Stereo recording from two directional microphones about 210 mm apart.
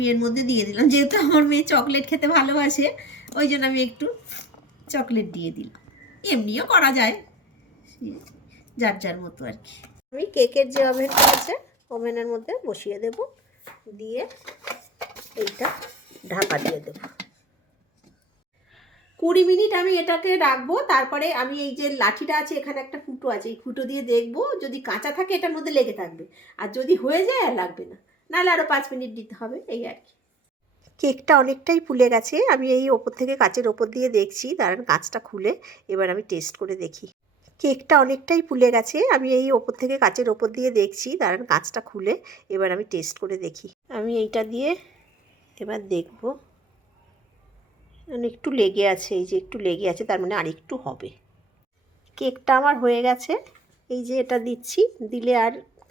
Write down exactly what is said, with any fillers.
এর মধ্যে দিয়ে দিলাম, যেহেতু আমার মেয়ে চকলেট খেতে ভালোবাসে ওই জন্য আমি একটু চকলেট দিয়ে দিলাম। এমনিও করা যায়, যার যার মতো আর কি। আমি কেকের যে ওভেনটা আছে ওভেনের মধ্যে বসিয়ে দেব, দিয়ে এইটা ঢাকা দিয়ে দেব। কুড়ি মিনিট আমি এটাকে রাখবো। তারপরে আমি এই যে লাঠিটা আছে এখানে একটা ফুটো আছে, এই ফুটো দিয়ে দেখবো, যদি কাঁচা থাকে এটার মধ্যে লেগে থাকবে, আর যদি হয়ে যায় আর লাগবে না, নাহলে আরও পাঁচ মিনিট দিতে হবে, এই আর কি। কেকটা অনেকটাই ফুলে গেছে। আমি এই ওপর থেকে কাচের ওপর দিয়ে দেখছি, দাঁড়ান কাঁচটা খুলে এবার আমি টেস্ট করে দেখি। কেকটা অনেকটাই ফুলে গেছে। আমি এই ওপর থেকে কাচের ওপর দিয়ে দেখছি, দাঁড়ান কাঁচটা খুলে এবার আমি টেস্ট করে দেখি। আমি এইটা দিয়ে এবার দেখব, একটু লেগে আছে, এই যে একটু লেগে আছে, তার মানে আর একটু হবে। কেকটা আমার হয়ে গেছে। এই যে এটা দিচ্ছি, দিলে আর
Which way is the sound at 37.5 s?
15° right (ahead or behind).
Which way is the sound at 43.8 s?
Centre (ahead or behind).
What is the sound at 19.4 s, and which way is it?
A woman's voice, 10° left (ahead or behind).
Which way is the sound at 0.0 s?
60° left (ahead or behind).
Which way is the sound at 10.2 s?
10° left (ahead or behind).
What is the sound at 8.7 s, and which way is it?
A woman's voice, 60° left (ahead or behind).